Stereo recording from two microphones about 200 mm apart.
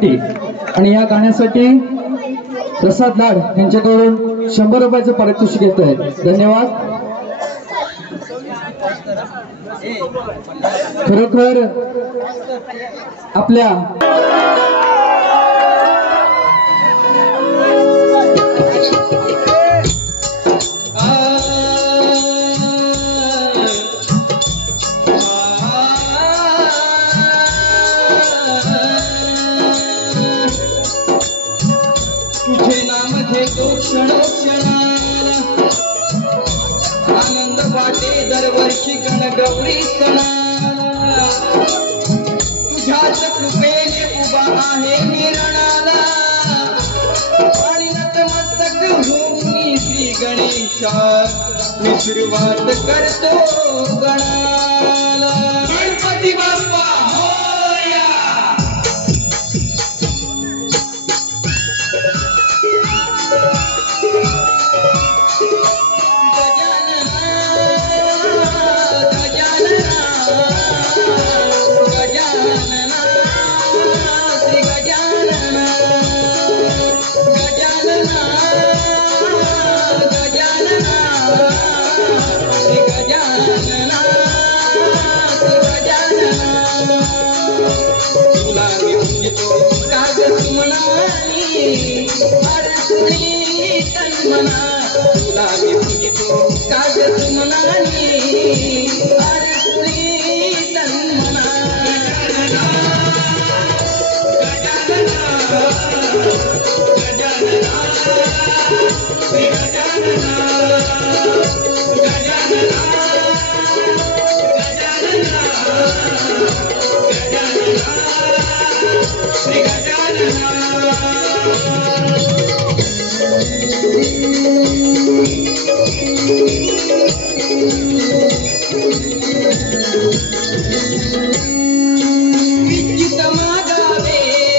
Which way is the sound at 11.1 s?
50° right (ahead or behind).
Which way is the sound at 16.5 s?
55° right (ahead or behind).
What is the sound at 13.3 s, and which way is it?
A man's voice, 50° right (ahead or behind).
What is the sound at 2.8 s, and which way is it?
A man's voice, 45° right (ahead or behind).